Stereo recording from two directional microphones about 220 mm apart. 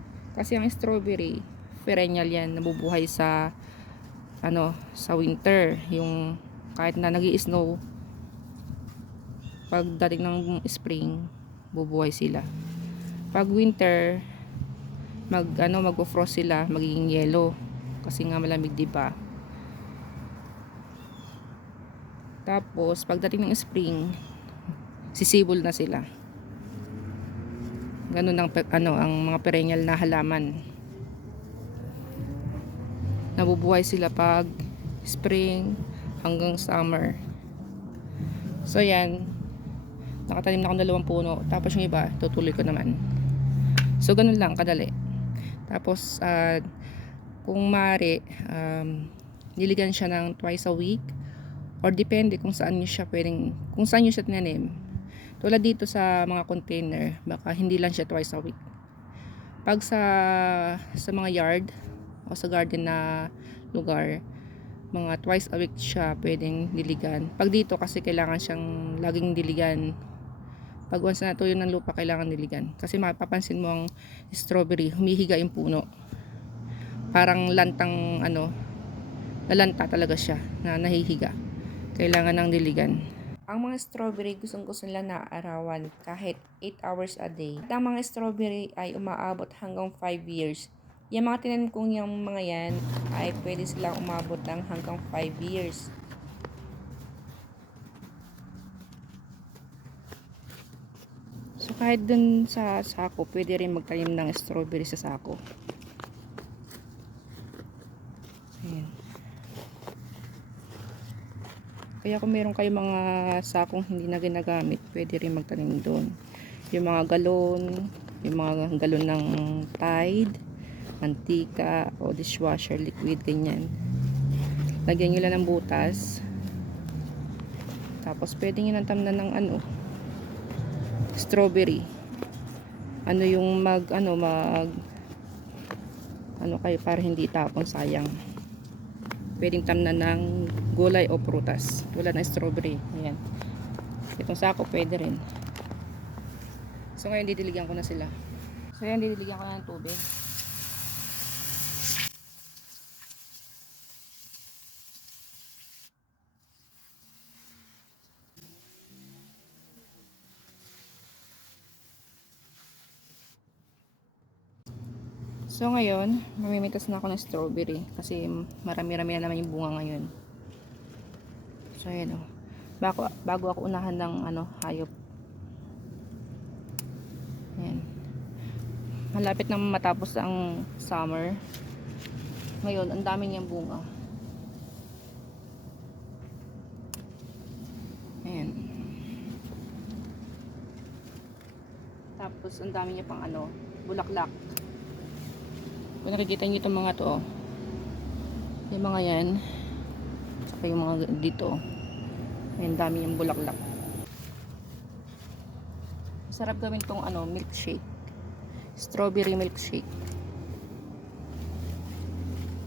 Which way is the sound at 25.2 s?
50° left (ahead or behind).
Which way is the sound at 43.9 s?
40° left (ahead or behind).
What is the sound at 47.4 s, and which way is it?
Speech, 35° left (ahead or behind).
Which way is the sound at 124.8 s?
40° right (ahead or behind).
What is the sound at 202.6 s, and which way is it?
Speech, 5° left (ahead or behind).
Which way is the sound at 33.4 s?
50° left (ahead or behind).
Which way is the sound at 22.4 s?
50° left (ahead or behind).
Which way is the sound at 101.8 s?
35° right (ahead or behind).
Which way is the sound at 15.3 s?
50° left (ahead or behind).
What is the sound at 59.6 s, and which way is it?
Speech, 40° left (ahead or behind).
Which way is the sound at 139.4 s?
40° right (ahead or behind).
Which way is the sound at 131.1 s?
40° right (ahead or behind).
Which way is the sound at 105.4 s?
Centre (ahead or behind).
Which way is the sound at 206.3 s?
10° right (ahead or behind).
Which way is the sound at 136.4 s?
30° right (ahead or behind).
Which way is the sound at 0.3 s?
50° left (ahead or behind).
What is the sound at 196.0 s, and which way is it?
Speech, 25° left (ahead or behind).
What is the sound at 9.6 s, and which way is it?
Speech, 50° left (ahead or behind).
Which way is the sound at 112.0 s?
35° right (ahead or behind).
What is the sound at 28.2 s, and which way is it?
Speech, 45° left (ahead or behind).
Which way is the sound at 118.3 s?
35° right (ahead or behind).